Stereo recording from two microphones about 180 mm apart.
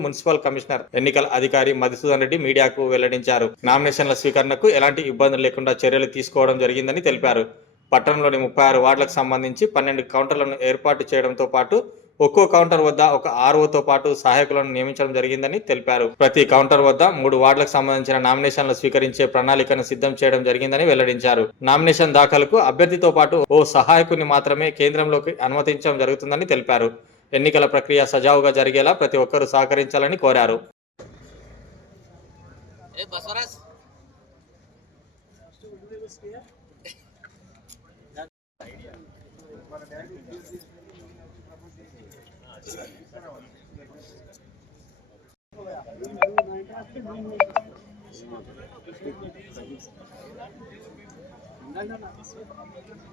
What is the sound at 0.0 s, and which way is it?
A man's voice, 35° left (ahead or behind).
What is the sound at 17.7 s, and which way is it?
Speech, 40° left (ahead or behind).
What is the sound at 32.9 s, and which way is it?
A man's voice, 45° right (ahead or behind).